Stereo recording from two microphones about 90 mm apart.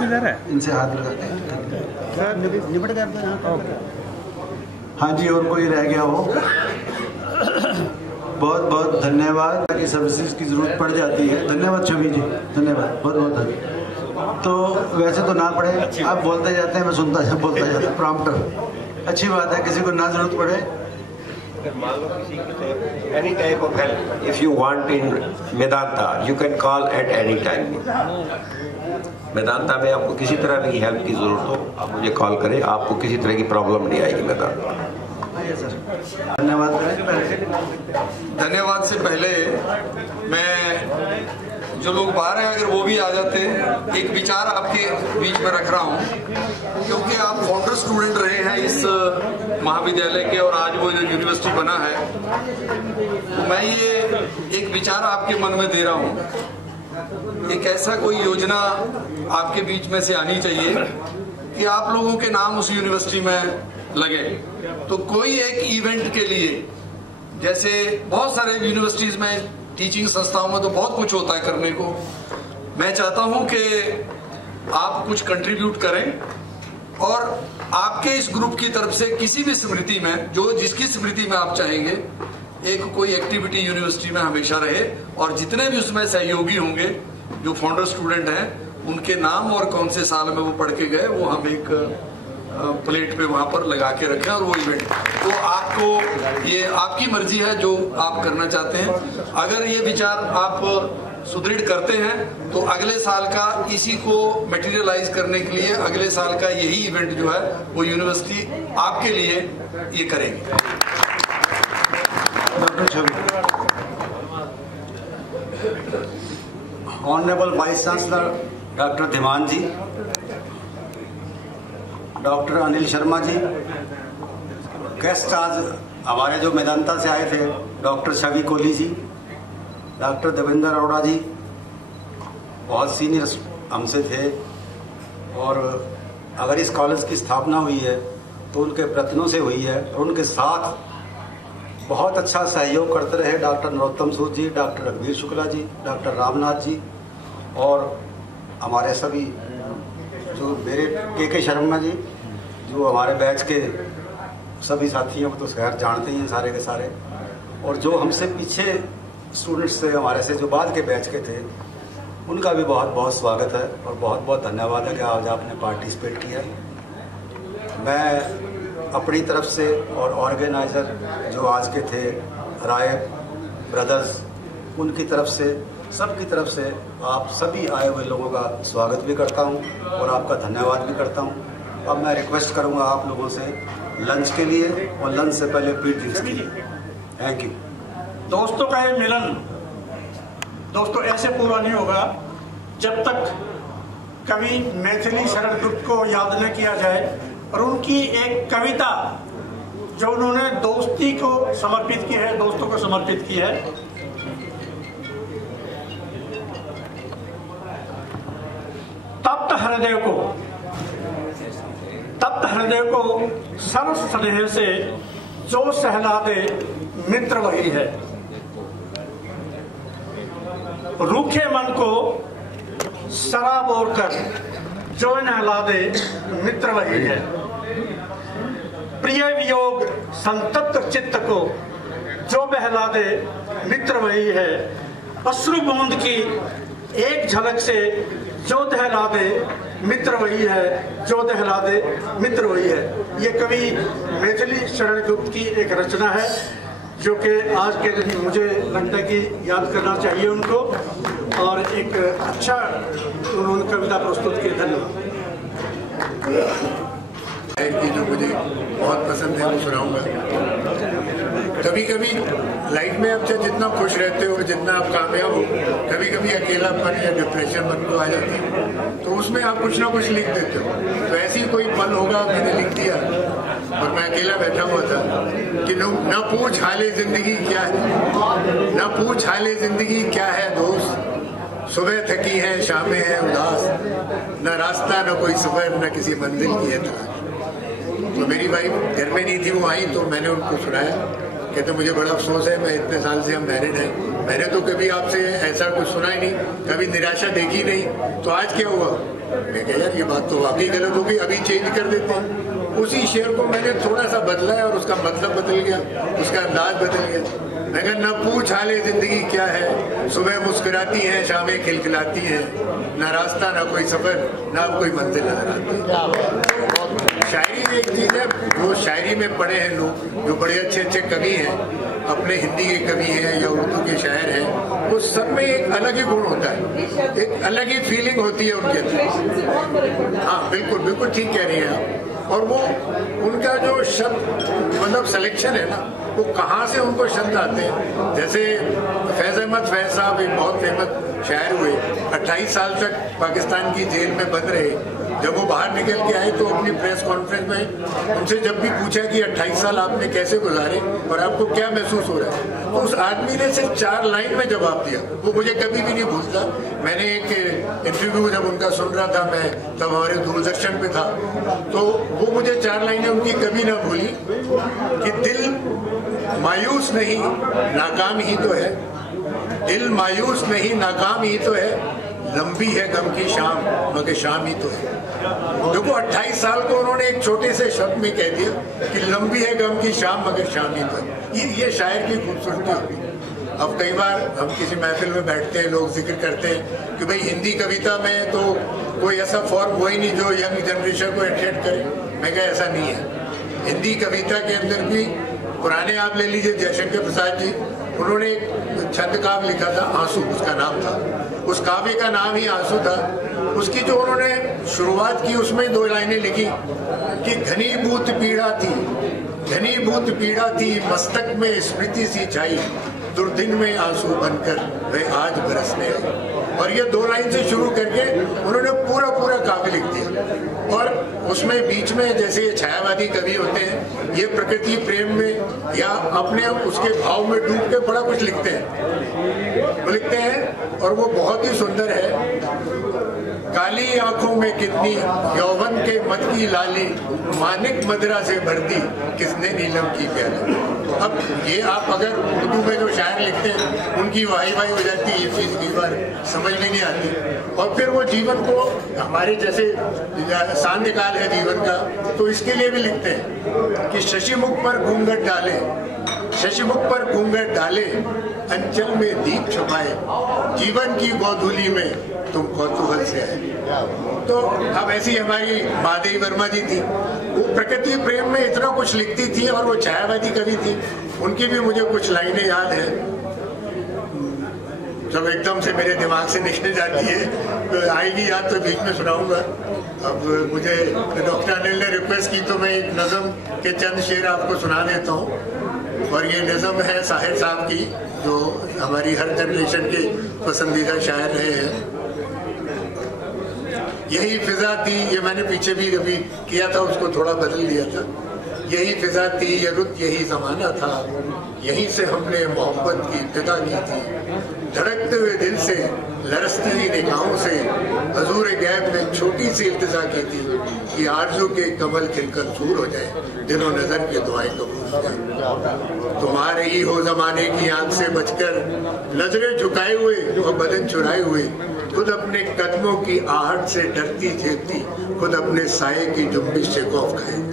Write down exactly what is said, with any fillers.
इनसे हाथ लगाते हैं सर, निपट गया ओके। हाँ जी, और कोई रह गया हो? बहुत बहुत धन्यवाद कि सर्विसेज की ज़रूरत पड़ जाती है। धन्यवाद शमी जी, धन्यवाद, बहुत बहुत धन्यवाद। तो वैसे तो ना पड़े, आप बोलते जाते हैं, मैं सुनता जा, बोलता जाता हूँ। प्रॉम्प्टर अच्छी बात है, किसी को ना ज़रूरत पड़े। Any type of help if you want in Medanta, you can call at any time. Medanta में आपको किसी तरह की हेल्प की ज़रूरत हो, आप मुझे कॉल करें, आपको किसी तरह की प्रॉब्लम नहीं आएगी मेदांता। धन्यवाद। धन्यवाद से पहले मैं जो लोग बाहर हैं अगर वो भी आ जाते, एक विचार आपके बीच में रख रहा हूँ, क्योंकि आप फाउंडर स्टूडेंट रहे हैं इस महाविद्यालय के और आज वो जो यूनिवर्सिटी बना है, तो मैं ये एक विचार आपके मन में दे रहा हूँ। एक ऐसा कोई योजना आपके बीच में से आनी चाहिए कि आप लोगों के नाम उस यूनिवर्सिटी में लगे। तो कोई एक इवेंट के लिए, जैसे बहुत सारे यूनिवर्सिटीज में, टीचिंग संस्थाओं में तो बहुत कुछ होता है करने को, मैं चाहता हूं कि आप कुछ कंट्रीब्यूट करें और आपके इस ग्रुप की तरफ से किसी भी स्मृति में, जो जिसकी स्मृति में आप चाहेंगे, एक कोई एक्टिविटी यूनिवर्सिटी में हमेशा रहे और जितने भी उसमें सहयोगी होंगे जो फाउंडर स्टूडेंट हैं, उनके नाम और कौन से साल में वो पढ़ के गए वो हम एक प्लेट पे वहां पर लगा के रखें और वो इवेंट। तो आपको ये आपकी मर्जी है जो आप करना चाहते हैं। अगर ये विचार आप सुदृढ़ करते हैं तो अगले साल का इसी को मटेरियलाइज करने के लिए अगले साल का यही इवेंट जो है वो यूनिवर्सिटी आपके लिए ये करेगी। Honourable vice chancellor doctor Dhiman जी, डॉक्टर अनिल शर्मा जी, गेस्ट आज हमारे जो मेदांता से आए थे, डॉक्टर छवि कोहली जी, डॉक्टर देवेंद्र अरोड़ा जी, बहुत सीनियर हमसे थे, और अगर इस कॉलेज की स्थापना हुई है तो उनके प्रयत्नों से हुई है, और उनके साथ बहुत अच्छा सहयोग करते रहे डॉक्टर नरोत्तम सूद जी, डॉक्टर रघुवीर शुक्ला जी, डॉक्टर रामनाथ जी, और हमारे सभी जो मेरे के के शर्मा जी, जो हमारे बैच के सभी साथियों को तो खैर जानते ही हैं सारे के सारे, और जो हमसे पीछे स्टूडेंट्स थे हमारे से जो बाद के बैच के थे, उनका भी बहुत बहुत स्वागत है और बहुत बहुत धन्यवाद है कि आज आपने पार्टिसिपेट किया। मैं अपनी तरफ से और ऑर्गेनाइज़र जो आज के थे राय ब्रदर्स, उनकी तरफ से, सबकी तरफ से आप सभी आए हुए लोगों का स्वागत भी करता हूं और आपका धन्यवाद भी करता हूं। अब मैं रिक्वेस्ट करूंगा आप लोगों से लंच के लिए, और लंच से पहले पीट ड्रिंक्स के लिए। Thank you. दोस्तों का ये मिलन दोस्तों ऐसे पूरा नहीं होगा जब तक कवि मैथिली शरण गुप्त को याद न किया जाए, और उनकी एक कविता जो उन्होंने दोस्ती को समर्पित की है, दोस्तों को समर्पित की है। तप्त हृदय को तप्त हृदय को सरस स्नेह से जो सहला दे मित्र वही है। रूखे मन को शराब ओढ़ कर जो नहला दे मित्र वही है। प्रिय वियोग संतप्त चित्त को जो बहला दे मित्र वही है। अश्रु बूंद की एक झलक से जो दहला दे मित्र वही है, जो दहला दे मित्र वही है। ये कवि मैथिली शरण गुप्त की एक रचना है जो कि आज के दिन मुझे लगता है कि याद करना चाहिए उनको, और एक अच्छा उन्होंने कविता प्रस्तुत की। धन्यवाद। की जो मुझे बहुत पसंद है वो सुनाऊंगा। कभी कभी लाइफ में आप चाहे जितना खुश रहते हो, जितना आप कामयाब हो, कभी कभी अकेलापन या डिप्रेशन मन को आ जाती है, तो उसमें आप कुछ ना कुछ लिख देते हो। तो ऐसी कोई पल होगा मैंने लिख दिया, और मैं अकेला बैठा हुआ था कि न पूछ हाले जिंदगी क्या है, न पूछ हाले जिंदगी क्या है दोस्त, सुबह थकी है, शामें है उदास, न रास्ता न कोई सफर न किसी मंजिल की है तलाश। तो मेरी वाइफ घर में नहीं थी, वो आई तो मैंने उनको सुनाया। कहते तो मुझे बड़ा अफसोस है, मैं इतने साल से हम मैरिड हैं, मैंने तो कभी आपसे ऐसा कुछ सुना ही नहीं, कभी निराशा देखी नहीं, तो आज क्या हुआ? मैं कहा यार ये बात तो वाकई गलत होगी, अभी चेंज कर देते हैं। उसी शेर को मैंने थोड़ा सा बदला है और उसका मतलब बदल गया, उसका अंदाज बदल गया। मैं कहा न पूछ हाले जिंदगी क्या है, सुबह मुस्कुराती हैं शामें खिलखिलाती हैं, न रास्ता न कोई सफर न कोई मंजिल नजर आती। शायरी एक चीज है, वो शायरी में पढ़े हैं लोग जो बड़े अच्छे अच्छे कवि हैं, अपने हिंदी के कवि हैं या उर्दू के शायर हैं, वो सब में एक अलग ही गुण होता है, एक अलग ही फीलिंग होती है उनके अंदर। हाँ बिल्कुल बिल्कुल ठीक कह रही हैं आप। और वो उनका जो शब्द मतलब सिलेक्शन है ना, वो कहाँ से उनको शब्द आते हैं। जैसे फैज अहमद फैज साहब एक बहुत फेमस शायर हुए, अट्ठाईस साल तक पाकिस्तान की जेल में बंद रहे। जब वो बाहर निकल के आए तो अपनी प्रेस कॉन्फ्रेंस में उनसे जब भी पूछा कि अट्ठाईस साल आपने कैसे गुजारे और आपको क्या महसूस हो रहा है, तो उस आदमी ने सिर्फ चार लाइन में जवाब दिया। वो मुझे कभी भी नहीं भूलता। मैंने एक इंटरव्यू जब उनका सुन रहा था, मैं तब हमारे दूरदर्शन पे था, तो वो मुझे चार लाइनें उनकी कभी ना भूली कि दिल मायूस नहीं नाकाम ही तो है, दिल मायूस नहीं नाकाम ही तो है, लंबी है गम की शाम मगर शाम ही तो है। देखो अट्ठाईस साल को उन्होंने एक छोटे से शब्द में कह दिया कि लंबी है गम की शाम मगर शाम ही तो है। ये ये शायर की खूबसूरती होगी। अब कई बार हम किसी महफिल में बैठते हैं, लोग जिक्र करते हैं कि भाई हिंदी कविता में तो कोई ऐसा फॉर्म हुआ ही नहीं जो यंग जनरेशन को अट्रैक्ट करे। मैं कहा ऐसा नहीं है। हिंदी कविता के अंदर भी पुराने आप ले लीजिए, जयशंकर प्रसाद जी, उन्होंने एक छंद काव्य लिखा था, आंसू उसका नाम था, उस काव्य का नाम ही आंसू था। उसकी जो उन्होंने शुरुआत की उसमें दो लाइनें लिखी कि घनीभूत पीड़ा थी, घनीभूत पीड़ा थी, मस्तक में स्मृति सी छाई, दुर्दिन में आंसू बनकर वह आज बरसने आई। और ये दो लाइन से शुरू करके उन्होंने पूरा पूरा काव्य लिख दिया। और उसमें बीच में जैसे छायावादी कवि होते हैं, ये प्रकृति प्रेम में या अपने उसके भाव में डूब के बड़ा कुछ लिखते हैं, वो लिखते हैं और वो बहुत ही सुंदर है। काली आंखों में कितनी यौवन के मद की लाली, मानिक मदरा से भरती किसने नीलम की प्याली। अब ये आप अगर उर्दू में जो शायर लिखते हैं उनकी वाही वाही हो जाती है, ये चीज कई बार समझ में नहीं आती। और फिर वो जीवन को हमारे जैसे सांध्य काल है जीवन का, तो इसके लिए भी लिखते हैं कि शशिमुख पर घूंघट डाले, शशिमुख पर घूंघट डाले, अंचल में दीप छुपाए, जीवन की गोधूली में तुम कौतूहल से आए। तो अब ऐसी हमारी महादेवी वर्मा जी थी, वो प्रकृति प्रेम में इतना कुछ लिखती थी और वो छायावादी कवि थी। उनकी भी मुझे कुछ लाइनें याद है, जब एकदम से मेरे दिमाग से निकल जाती है तो आएगी याद, तो बीच में सुनाऊंगा। अब मुझे डॉक्टर अनिल ने रिक्वेस्ट की तो मैं एक नज़म के चंद शेर आपको सुना देता हूँ। और ये नज़म है साहिर साहब की, जो हमारी हर जनरेशन के पसंदीदा शायर रहे हैं। यही फिजा थी, ये मैंने पीछे भी कभी किया था, उसको थोड़ा बदल दिया था। यही फिजा थी, ये रुत यही जमाना था, यहीं से हमने मोहब्बत की इब्तिदा की थी। धड़कते हुए दिल से, लरसती हुई निगाहों से, हजूर गैब में छोटी सी इल्तिजा की थी कि आरज़ू के कमल खिलकर चूर हो जाए, दिनों नजर के दुआएं कबूल हो जाए। तुम आ रही हो जमाने की आंख से बचकर, नजरें झुकाए हुए और बदन चुराए हुए, खुद अपने कदमों की आहट से डरती झेलती, खुद अपने साये की जुम्बिश से खौफ खाए।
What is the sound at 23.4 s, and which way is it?
A man's voice, 10° left (ahead or behind).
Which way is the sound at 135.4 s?
15° left (ahead or behind).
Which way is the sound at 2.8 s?
50° left (ahead or behind).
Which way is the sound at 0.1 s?
5° left (ahead or behind).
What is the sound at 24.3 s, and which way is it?
A man's voice, 10° left (ahead or behind).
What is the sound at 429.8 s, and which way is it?
A man's voice, 25° left (ahead or behind).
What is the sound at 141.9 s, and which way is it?
A man's voice, 20° left (ahead or behind).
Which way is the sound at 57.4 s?
20° left (ahead or behind).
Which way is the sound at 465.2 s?
30° left (ahead or behind).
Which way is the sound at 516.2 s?
20° left (ahead or behind).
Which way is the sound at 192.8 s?
30° left (ahead or behind).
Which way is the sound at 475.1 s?
25° left (ahead or behind).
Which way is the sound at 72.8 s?
20° left (ahead or behind).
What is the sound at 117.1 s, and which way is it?
A man's voice, 20° left (ahead or behind).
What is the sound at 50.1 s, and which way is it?
A man's voice, 15° left (ahead or behind).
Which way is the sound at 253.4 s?
25° left (ahead or behind).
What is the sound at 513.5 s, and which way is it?
A man's voice, 20° left (ahead or behind).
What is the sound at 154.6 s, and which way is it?
A man's voice, 20° left (ahead or behind).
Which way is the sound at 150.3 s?
15° left (ahead or behind).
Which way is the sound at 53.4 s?
15° left (ahead or behind).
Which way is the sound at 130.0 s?
15° left (ahead or behind).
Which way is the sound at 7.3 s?
50° left (ahead or behind).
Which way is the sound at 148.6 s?
20° left (ahead or behind).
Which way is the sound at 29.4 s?
10° left (ahead or behind).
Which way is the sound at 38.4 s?
20° left (ahead or behind).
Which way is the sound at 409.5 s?
20° left (ahead or behind).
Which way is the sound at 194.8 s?
30° left (ahead or behind).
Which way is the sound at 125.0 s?
20° left (ahead or behind).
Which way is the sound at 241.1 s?
15° left (ahead or behind).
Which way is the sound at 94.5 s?
Centre (ahead or behind).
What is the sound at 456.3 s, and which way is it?
A man's voice, 25° left (ahead or behind).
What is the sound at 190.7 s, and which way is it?
A man's voice, 35° left (ahead or behind).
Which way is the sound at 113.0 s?
65° left (ahead or behind).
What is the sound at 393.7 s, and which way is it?
A man's voice, 25° left (ahead or behind).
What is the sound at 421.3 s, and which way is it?
A man's voice, 25° left (ahead or behind).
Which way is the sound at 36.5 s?
15° left (ahead or behind).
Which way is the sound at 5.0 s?
10° left (ahead or behind).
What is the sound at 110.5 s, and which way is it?
Applause, 65° left (ahead or behind).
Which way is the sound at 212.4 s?
20° left (ahead or behind).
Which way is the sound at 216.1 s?
15° left (ahead or behind).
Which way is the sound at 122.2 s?
20° left (ahead or behind).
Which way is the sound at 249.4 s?
25° left (ahead or behind).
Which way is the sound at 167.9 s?
20° left (ahead or behind).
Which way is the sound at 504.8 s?
20° left (ahead or behind).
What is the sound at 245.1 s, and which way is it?
A man's voice, 15° left (ahead or behind).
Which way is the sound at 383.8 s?
25° left (ahead or behind).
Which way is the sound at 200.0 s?
30° left (ahead or behind).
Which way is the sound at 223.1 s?
15° left (ahead or behind).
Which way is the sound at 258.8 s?
20° left (ahead or behind).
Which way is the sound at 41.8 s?
20° left (ahead or behind).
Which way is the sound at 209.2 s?
15° left (ahead or behind).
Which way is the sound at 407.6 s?
20° left (ahead or behind).